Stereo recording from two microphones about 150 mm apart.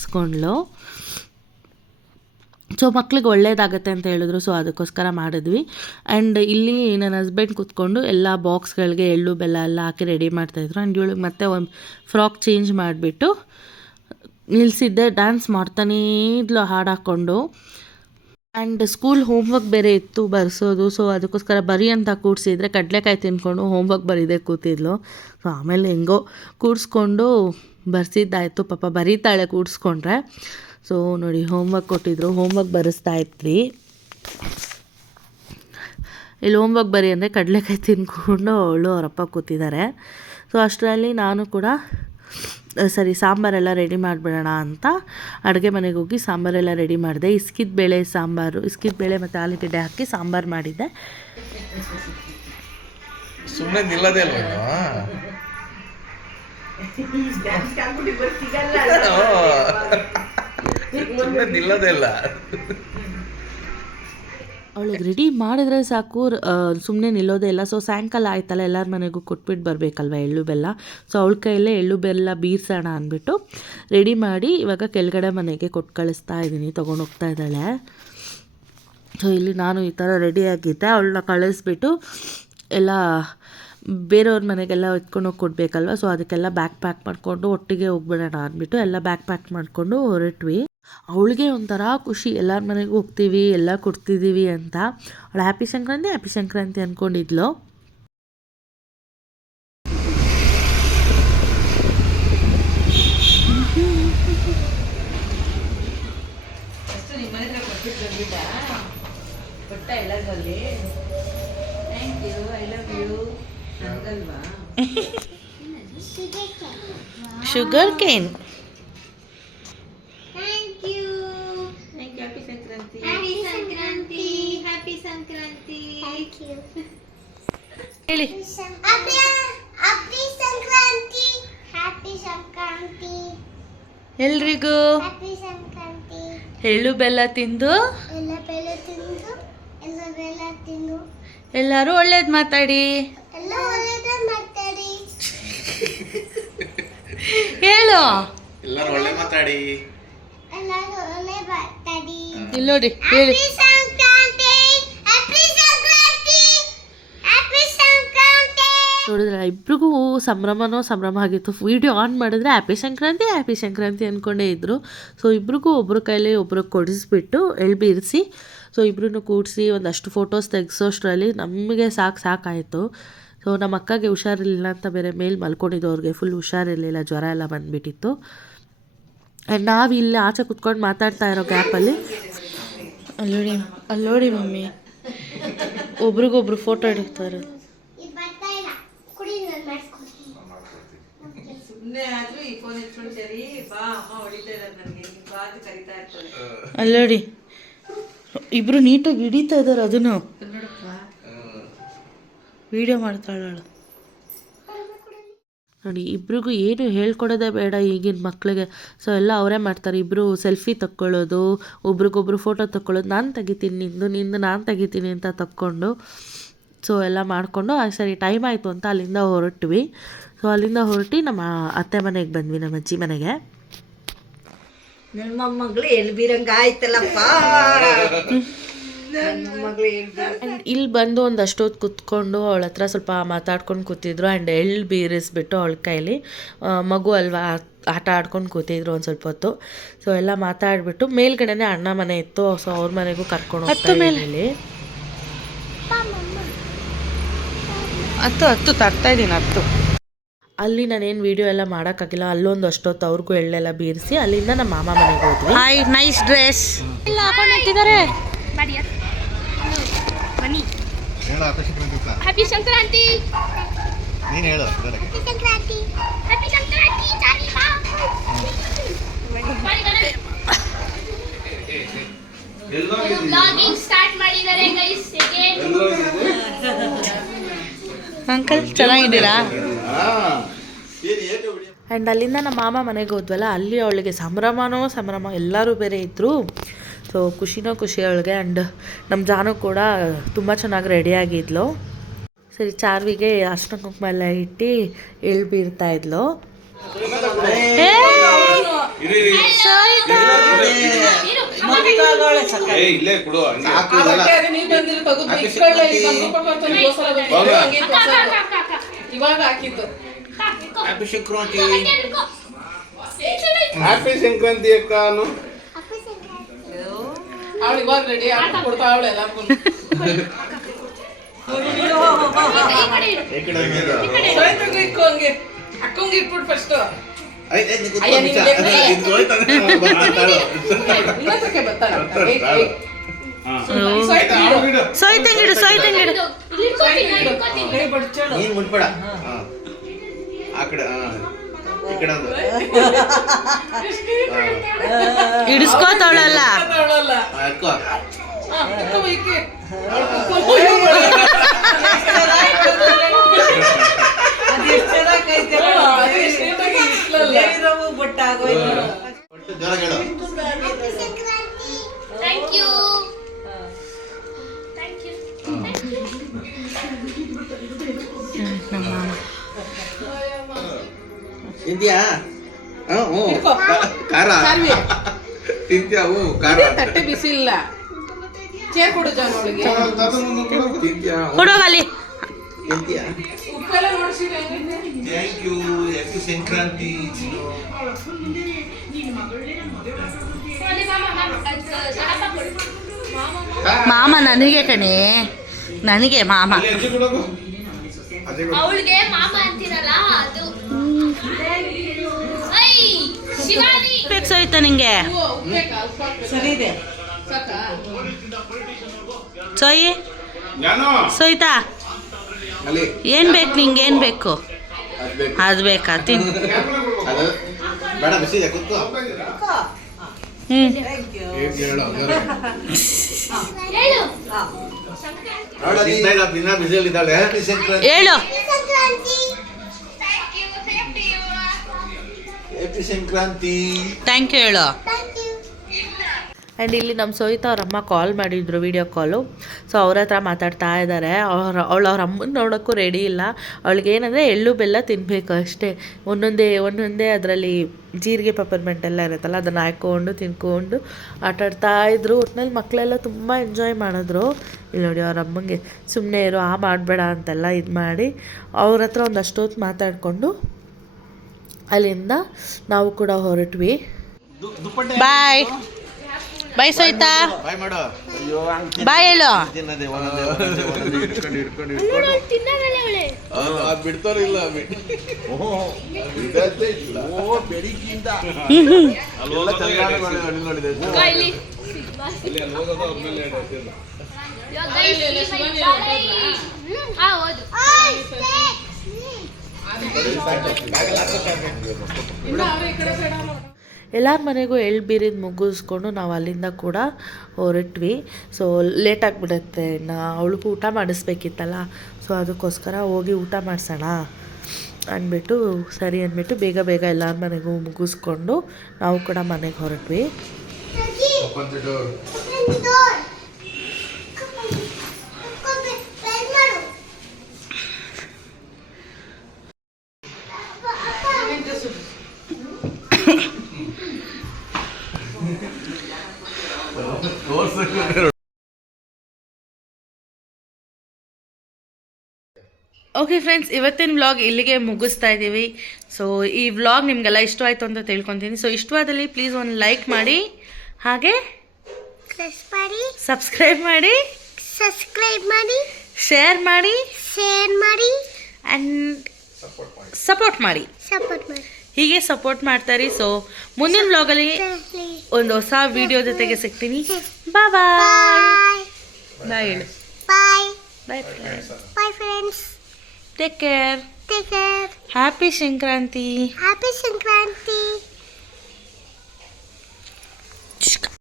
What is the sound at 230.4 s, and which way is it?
Speech, 5° right (ahead or behind).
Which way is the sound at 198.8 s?
5° right (ahead or behind).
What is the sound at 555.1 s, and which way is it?
A woman's voice, 10° left (ahead or behind).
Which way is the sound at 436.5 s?
15° right (ahead or behind).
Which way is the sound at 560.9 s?
5° left (ahead or behind).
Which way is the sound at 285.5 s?
5° left (ahead or behind).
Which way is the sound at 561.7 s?
20° left (ahead or behind).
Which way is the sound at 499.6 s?
10° right (ahead or behind).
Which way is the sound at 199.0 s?
20° right (ahead or behind).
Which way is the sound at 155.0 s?
30° left (ahead or behind).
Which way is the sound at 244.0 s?
10° left (ahead or behind).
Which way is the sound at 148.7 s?
90° left.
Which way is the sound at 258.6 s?
15° left (ahead or behind).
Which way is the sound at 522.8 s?
10° left (ahead or behind).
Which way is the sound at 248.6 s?
30° left (ahead or behind).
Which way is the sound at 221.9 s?
15° left (ahead or behind).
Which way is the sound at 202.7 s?
10° left (ahead or behind).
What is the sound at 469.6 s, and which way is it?
Speech, 15° left (ahead or behind).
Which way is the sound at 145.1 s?
5° left (ahead or behind).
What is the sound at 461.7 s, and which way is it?
A woman's voice, 25° right (ahead or behind).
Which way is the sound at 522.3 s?
10° left (ahead or behind).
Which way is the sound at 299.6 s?
15° right (ahead or behind).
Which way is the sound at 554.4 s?
30° left (ahead or behind).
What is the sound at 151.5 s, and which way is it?
Child singing, 5° left (ahead or behind).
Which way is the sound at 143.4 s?
20° left (ahead or behind).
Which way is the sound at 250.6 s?
10° right (ahead or behind).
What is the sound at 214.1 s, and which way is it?
Speech, 5° right (ahead or behind).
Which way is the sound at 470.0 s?
10° right (ahead or behind).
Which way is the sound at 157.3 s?
Centre (ahead or behind).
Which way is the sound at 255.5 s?
15° left (ahead or behind).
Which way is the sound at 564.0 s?
15° left (ahead or behind).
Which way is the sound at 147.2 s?
5° left (ahead or behind).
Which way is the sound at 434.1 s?
Centre (ahead or behind).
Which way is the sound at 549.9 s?
15° left (ahead or behind).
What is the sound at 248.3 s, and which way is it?
Speech, 20° left (ahead or behind).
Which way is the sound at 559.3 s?
5° left (ahead or behind).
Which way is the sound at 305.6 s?
40° right (ahead or behind).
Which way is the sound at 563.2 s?
Centre (ahead or behind).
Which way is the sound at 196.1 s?
15° left (ahead or behind).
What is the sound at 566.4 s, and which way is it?
A child's voice, 25° left (ahead or behind).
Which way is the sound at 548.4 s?
10° left (ahead or behind).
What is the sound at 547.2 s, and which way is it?
Child singing, 30° left (ahead or behind).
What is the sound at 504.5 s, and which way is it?
Speech, 10° right (ahead or behind).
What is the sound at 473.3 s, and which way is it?
A man's voice, 30° right (ahead or behind).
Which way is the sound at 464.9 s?
5° left (ahead or behind).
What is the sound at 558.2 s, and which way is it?
Child singing, 30° left (ahead or behind).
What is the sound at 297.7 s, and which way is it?
Music, 5° right (ahead or behind).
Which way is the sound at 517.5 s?
10° left (ahead or behind).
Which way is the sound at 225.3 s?
5° right (ahead or behind).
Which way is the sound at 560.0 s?
25° left (ahead or behind).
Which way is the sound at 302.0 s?
15° right (ahead or behind).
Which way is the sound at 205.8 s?
5° right (ahead or behind).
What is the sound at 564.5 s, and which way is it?
Speech, centre (ahead or behind).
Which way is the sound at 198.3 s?
10° left (ahead or behind).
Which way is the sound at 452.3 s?
25° right (ahead or behind).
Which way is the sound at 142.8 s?
5° left (ahead or behind).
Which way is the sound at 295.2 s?
30° right (ahead or behind).